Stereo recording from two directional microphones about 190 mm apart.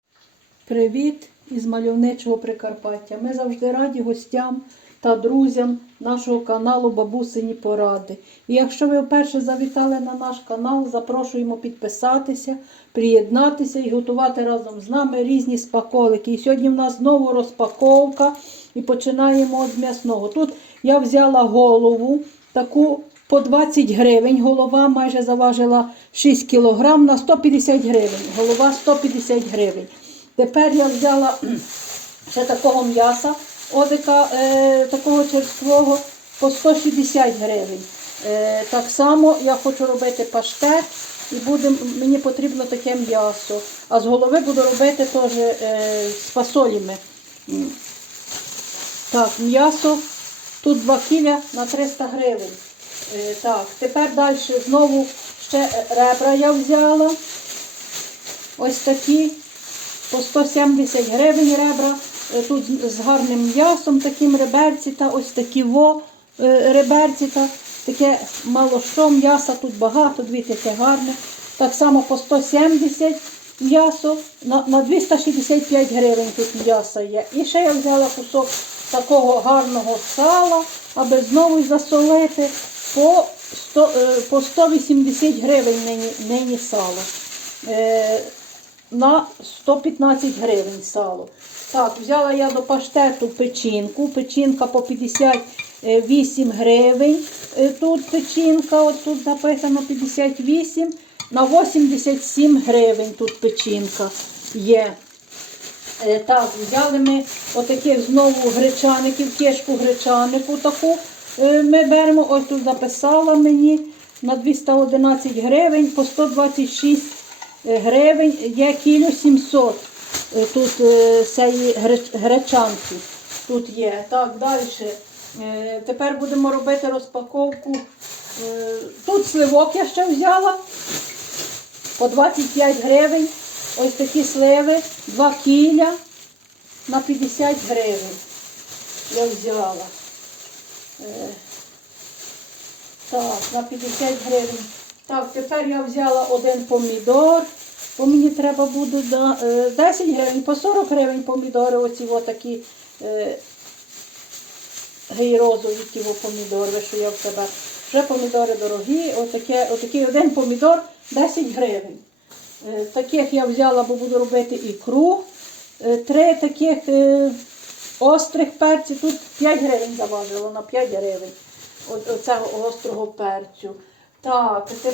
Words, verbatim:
Привіт із мальовничого Прикарпаття. Ми завжди раді гостям та друзям нашого каналу Бабусині Поради. І якщо ви вперше завітали на наш канал, запрошуємо підписатися, приєднатися і готувати разом з нами різні смаколики. І сьогодні в нас знову розпаковка і починаємо з м'ясного. Тут я взяла голову, таку по двадцять гривень. Голова майже заважила шість кілограм на сто п'ятдесят гривень. Голова сто п'ятдесят гривень. Тепер я взяла ще такого м'яса, одика е, такого черствого, по сто шістдесят гривень. Е, так само я хочу робити паштет і буде, мені потрібно таке м'ясо. А з голови буду робити теж е, з фасолями. Так, м'ясо, тут два кіля на триста гривень. Е, так, тепер далі знову ще ребра я взяла. Ось такі. По сто сімдесят гривень ребра, тут з гарним м'ясом, таким реберці, та ось такі во реберці, та таке мало що, м'яса тут багато, дивіться, яке гарне. Так само по сто сімдесят м'ясо, на, на двісті шістдесят п'ять гривень тут м'яса є. І ще я взяла кусок такого гарного сала, аби знову засолити, по сто, по сто вісімдесят гривень нині, нині сало. На сто п'ятнадцять гривень сало. Так, взяла я до паштету печінку. Печінка по п'ятдесят вісім гривень. Тут печінка, от тут написано п'ятдесят вісім, на вісімдесят сім гривень тут печінка є. Так, взяли ми отаких знову гречаників, кишку гречанику таку. Ми беремо, ось тут записала мені, на двісті одинадцять гривень, по сто двадцять шість гривень, є кіло сімсот тут цієї гречанки тут є. Так, далі. Тепер будемо робити розпаковку. Тут сливок я ще взяла по двадцять п'ять гривень. Ось такі сливи, два кіля на п'ятдесят гривень я взяла. Так, на п'ятдесят гривень. Так, тепер я взяла один помідор, бо мені треба буде десять гривень, по сорок гривень помідори, оці такі е, гейрозові ті помідори, що я в себе. Вже помідори дорогі, отаке, отакий один помідор десять гривень. Е, таких я взяла, бо буду робити ікру. Е, три таких е, острих перців, тут п'ять гривень заважило, на п'ять гривень оцього острого перцю. Так,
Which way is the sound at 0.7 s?
60° right (ahead or behind).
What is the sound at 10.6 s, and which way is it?
Speech, 35° right (ahead or behind).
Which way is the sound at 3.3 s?
45° right (ahead or behind).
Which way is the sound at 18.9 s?
35° right (ahead or behind).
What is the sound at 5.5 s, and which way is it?
Speech, 45° right (ahead or behind).